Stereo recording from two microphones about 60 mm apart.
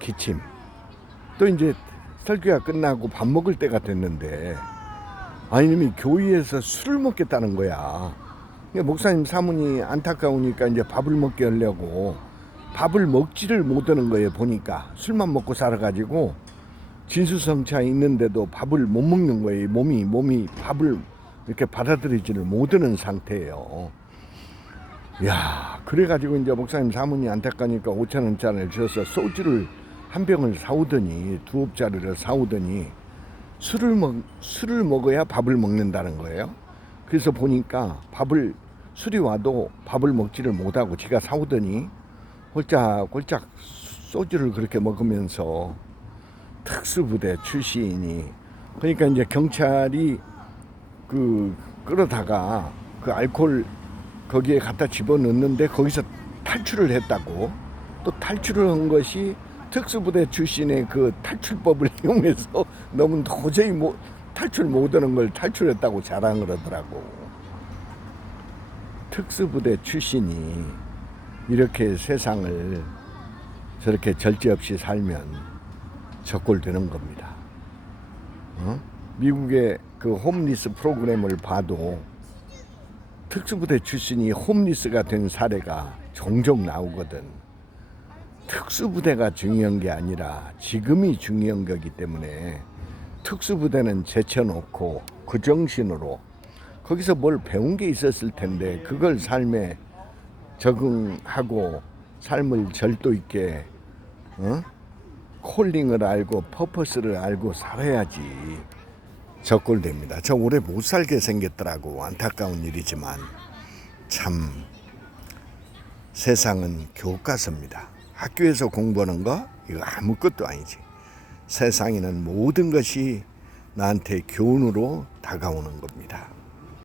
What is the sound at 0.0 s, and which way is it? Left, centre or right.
Speech, right.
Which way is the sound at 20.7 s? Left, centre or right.
Centre.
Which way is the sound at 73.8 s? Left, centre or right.
Right.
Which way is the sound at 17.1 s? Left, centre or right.
Right.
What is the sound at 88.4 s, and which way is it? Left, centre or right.
Speech, right.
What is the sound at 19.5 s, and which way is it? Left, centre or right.
Speech, right.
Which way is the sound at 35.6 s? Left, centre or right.
Centre.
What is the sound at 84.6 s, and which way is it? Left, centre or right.
Speech, right.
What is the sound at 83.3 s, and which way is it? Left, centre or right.
Speech, right.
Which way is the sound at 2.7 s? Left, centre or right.
Right.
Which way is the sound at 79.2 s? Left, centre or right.
Right.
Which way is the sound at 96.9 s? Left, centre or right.
Right.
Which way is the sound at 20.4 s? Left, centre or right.
Right.